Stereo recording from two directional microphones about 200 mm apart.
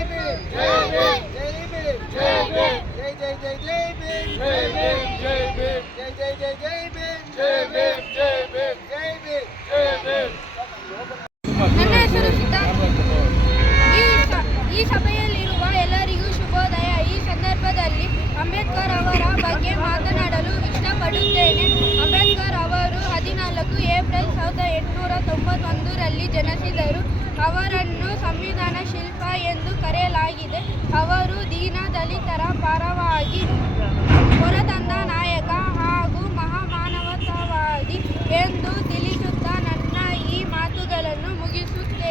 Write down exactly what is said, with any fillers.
ನನ್ನ ಹೆಸರು ಸಿದ್ಧಾಂತ. ಈ ಸಭೆಯಲ್ಲಿರುವ ಎಲ್ಲರಿಗೂ ಶುಭೋದಯ. ಈ ಸಂದರ್ಭದಲ್ಲಿ ಅಂಬೇಡ್ಕರ್ ಅವರ ಬಗ್ಗೆ ಮಾತನಾಡಲು ಇಷ್ಟಪಡುತ್ತೇನೆ. ಅಂಬೇಡ್ಕರ್ ಅವರು ಹದಿನಾಲ್ಕು ಏಪ್ರಿಲ್ ಸಾವಿರದ ಎಂಟುನೂರ ತೊಂಬತ್ತೊಂದರಲ್ಲಿ ಜನಿಸಿದರು. ಅವರನ್ನು ಸಂವಿಧಾನ ಶಿಲ್ಪ ಎಂದು ಕರೆಯಲಾಗಿದೆ. ಅವರು ದೀನ ದಲಿತರ ಪರವಾಗಿ ಹೊರತಂದ ನಾಯಕ ಹಾಗೂ ಮಹಾಮಾನವತಾವಾದಿ ಎಂದು ತಿಳಿಸುತ್ತಾ ನನ್ನ ಈ ಮಾತುಗಳನ್ನು ಮುಗಿಸುತ್ತೇನೆ.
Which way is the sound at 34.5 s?
5° left (ahead or behind).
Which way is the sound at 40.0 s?
10° left (ahead or behind).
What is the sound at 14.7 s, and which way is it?
Vehicle, 10° left (ahead or behind).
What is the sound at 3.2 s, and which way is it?
Music, centre (ahead or behind).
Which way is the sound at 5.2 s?
5° left (ahead or behind).